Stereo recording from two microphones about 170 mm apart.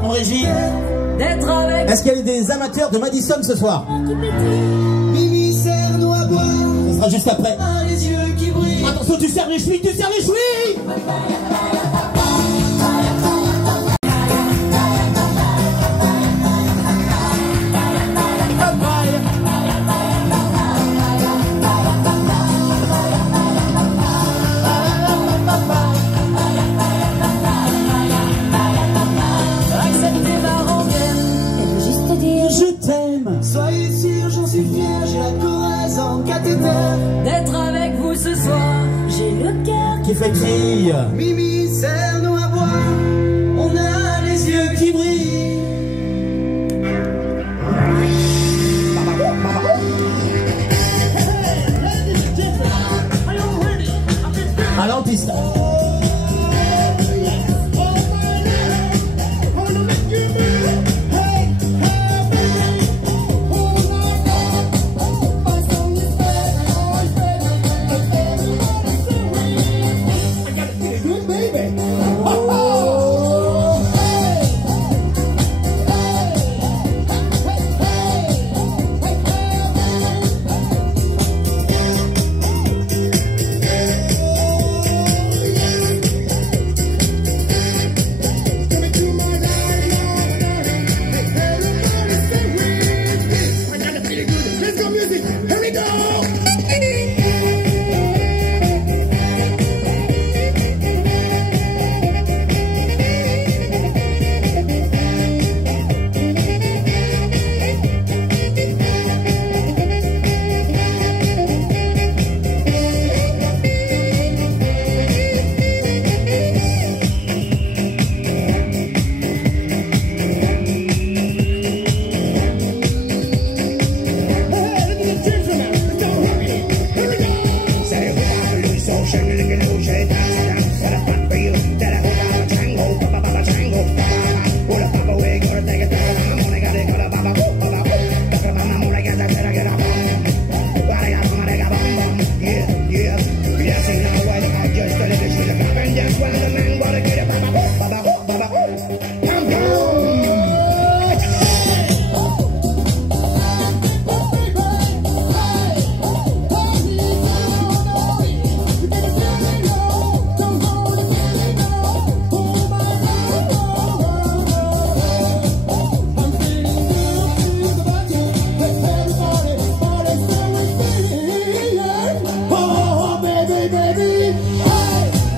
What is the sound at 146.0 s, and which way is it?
Music, 55° right (ahead or behind).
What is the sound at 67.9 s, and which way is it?
Music, 30° right (ahead or behind).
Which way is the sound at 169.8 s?
35° right (ahead or behind).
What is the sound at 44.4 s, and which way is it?
Music, 5° right (ahead or behind).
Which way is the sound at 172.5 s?
35° right (ahead or behind).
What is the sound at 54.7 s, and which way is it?
Music, 15° right (ahead or behind).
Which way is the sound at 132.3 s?
50° right (ahead or behind).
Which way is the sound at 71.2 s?
30° right (ahead or behind).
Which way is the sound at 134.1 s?
50° right (ahead or behind).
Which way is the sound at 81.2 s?
40° right (ahead or behind).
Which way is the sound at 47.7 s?
5° right (ahead or behind).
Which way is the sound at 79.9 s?
30° right (ahead or behind).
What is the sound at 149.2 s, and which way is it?
Music, 50° right (ahead or behind).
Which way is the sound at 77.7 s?
25° right (ahead or behind).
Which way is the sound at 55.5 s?
40° right (ahead or behind).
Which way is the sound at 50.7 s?
50° right (ahead or behind).